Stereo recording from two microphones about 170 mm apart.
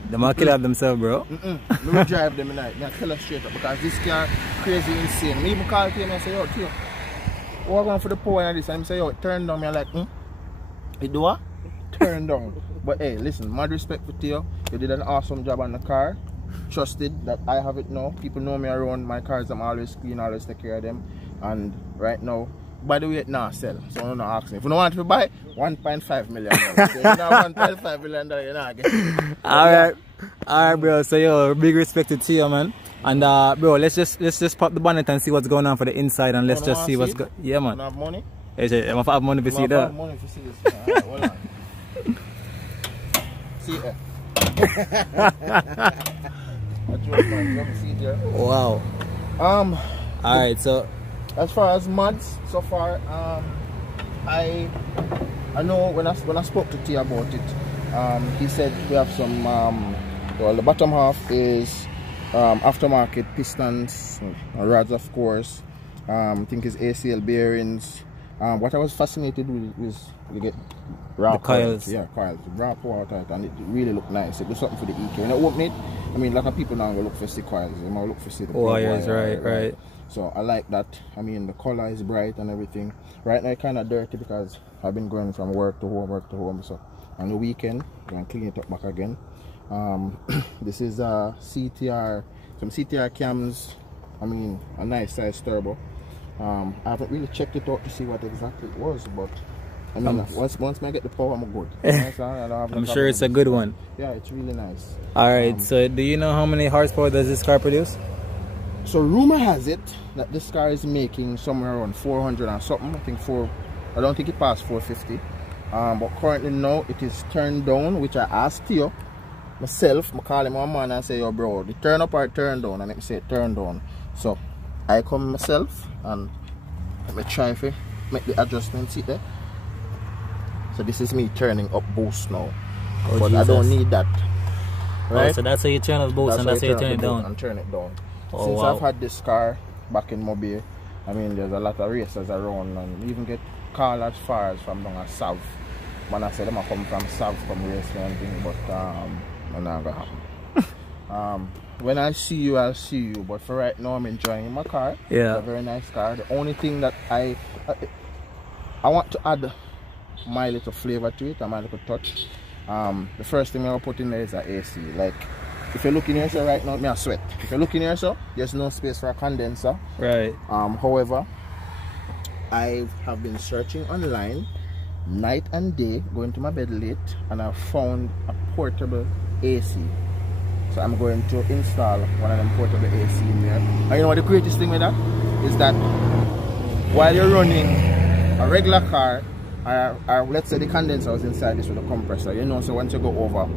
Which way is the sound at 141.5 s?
10° right (ahead or behind).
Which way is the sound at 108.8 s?
40° left (ahead or behind).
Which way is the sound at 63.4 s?
70° left (ahead or behind).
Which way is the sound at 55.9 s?
15° left (ahead or behind).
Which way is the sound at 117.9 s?
15° left (ahead or behind).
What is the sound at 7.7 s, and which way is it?
Speech, 10° right (ahead or behind).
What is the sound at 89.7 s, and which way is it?
Speech, 35° left (ahead or behind).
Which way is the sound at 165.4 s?
80° right.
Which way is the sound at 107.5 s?
20° right (ahead or behind).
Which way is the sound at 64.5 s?
55° left (ahead or behind).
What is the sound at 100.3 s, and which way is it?
Speech, 30° left (ahead or behind).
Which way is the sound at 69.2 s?
25° left (ahead or behind).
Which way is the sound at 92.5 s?
55° left (ahead or behind).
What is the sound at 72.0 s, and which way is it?
Speech, 55° left (ahead or behind).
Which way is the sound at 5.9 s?
65° right (ahead or behind).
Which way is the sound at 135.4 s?
10° left (ahead or behind).